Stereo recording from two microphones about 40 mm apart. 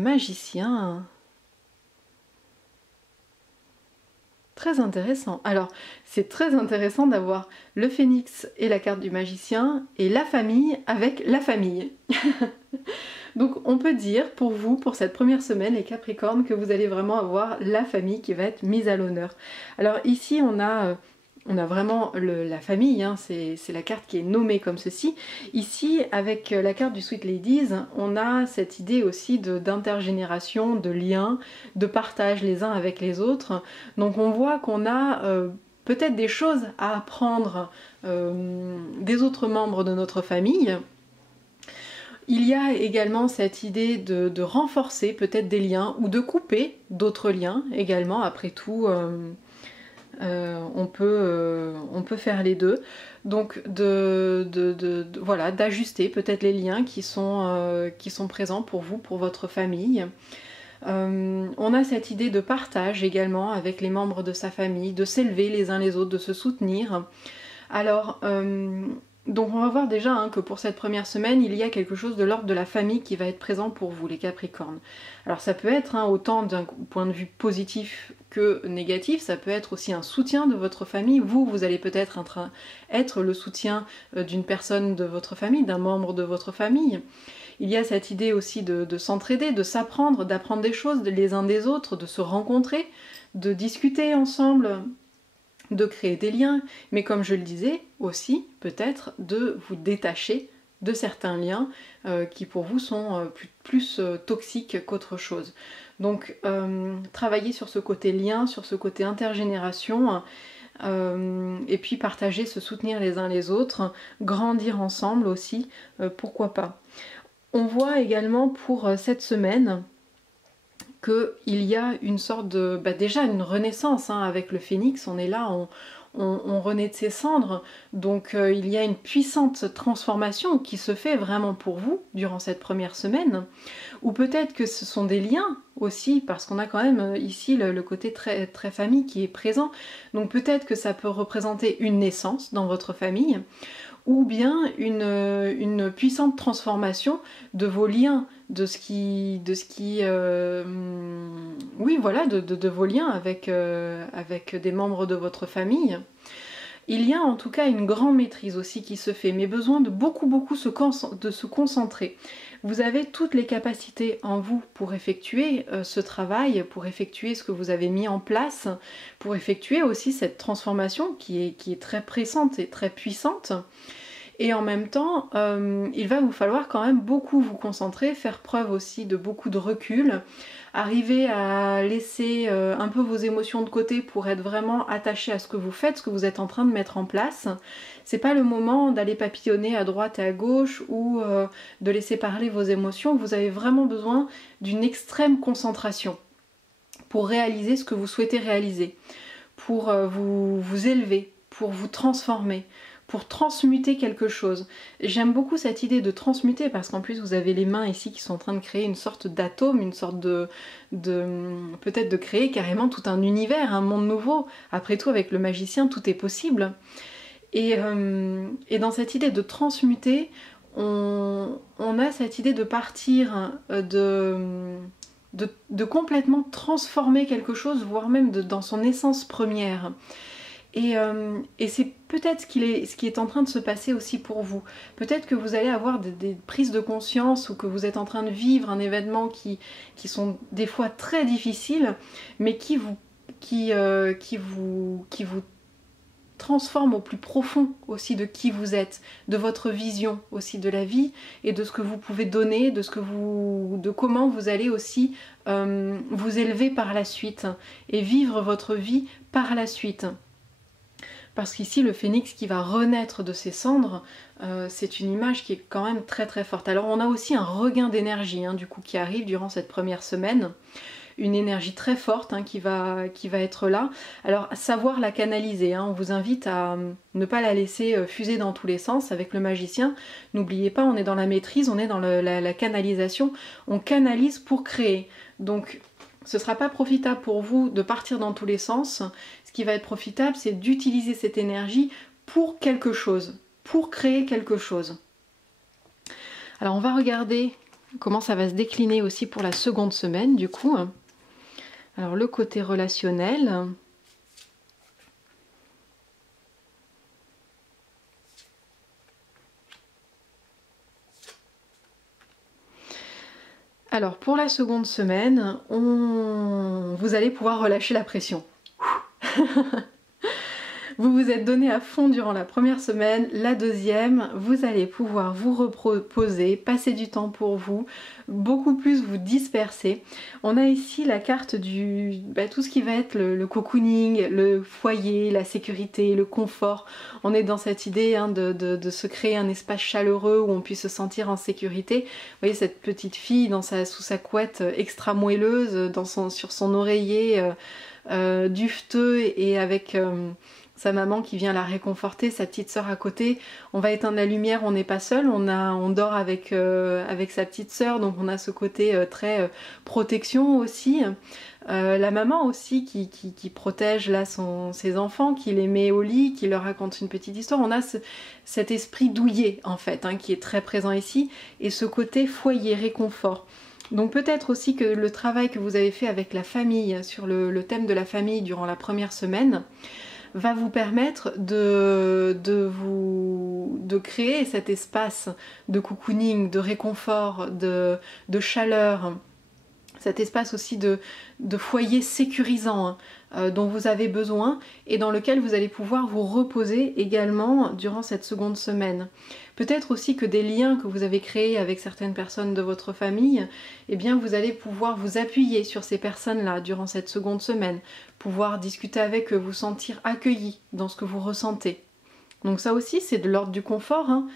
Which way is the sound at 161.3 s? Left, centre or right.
Centre.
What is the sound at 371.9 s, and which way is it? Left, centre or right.
Speech, left.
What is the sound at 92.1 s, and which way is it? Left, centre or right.
Speech, centre.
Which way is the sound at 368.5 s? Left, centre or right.
Centre.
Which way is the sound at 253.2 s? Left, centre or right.
Centre.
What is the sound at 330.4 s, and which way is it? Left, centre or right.
Speech, left.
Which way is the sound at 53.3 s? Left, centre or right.
Centre.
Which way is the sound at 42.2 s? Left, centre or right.
Centre.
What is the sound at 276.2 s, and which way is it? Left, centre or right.
Speech, centre.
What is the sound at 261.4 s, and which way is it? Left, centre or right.
Speech, left.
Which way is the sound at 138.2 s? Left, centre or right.
Centre.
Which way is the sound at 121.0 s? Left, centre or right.
Left.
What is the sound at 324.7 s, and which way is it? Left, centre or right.
Speech, left.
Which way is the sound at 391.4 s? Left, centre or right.
Centre.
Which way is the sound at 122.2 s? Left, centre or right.
Centre.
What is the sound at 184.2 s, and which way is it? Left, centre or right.
Speech, centre.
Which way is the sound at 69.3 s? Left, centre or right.
Centre.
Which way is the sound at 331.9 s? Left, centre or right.
Centre.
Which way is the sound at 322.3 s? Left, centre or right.
Centre.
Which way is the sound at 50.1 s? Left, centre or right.
Left.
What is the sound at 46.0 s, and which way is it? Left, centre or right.
Speech, centre.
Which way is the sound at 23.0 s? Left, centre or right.
Centre.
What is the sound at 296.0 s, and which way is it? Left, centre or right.
Speech, left.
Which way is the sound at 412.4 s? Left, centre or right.
Left.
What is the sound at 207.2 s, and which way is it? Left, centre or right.
Speech, left.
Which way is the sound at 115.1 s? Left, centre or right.
Left.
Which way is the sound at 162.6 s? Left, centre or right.
Left.